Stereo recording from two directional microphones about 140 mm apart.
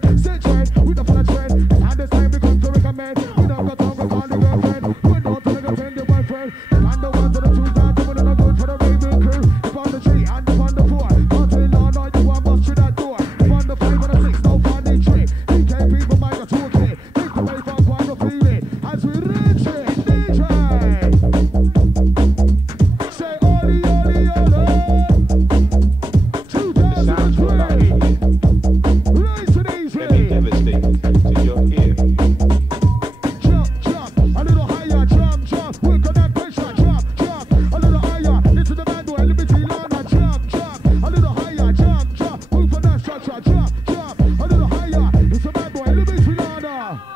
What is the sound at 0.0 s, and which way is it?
Music, 30° right (ahead or behind).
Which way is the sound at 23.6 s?
30° right (ahead or behind).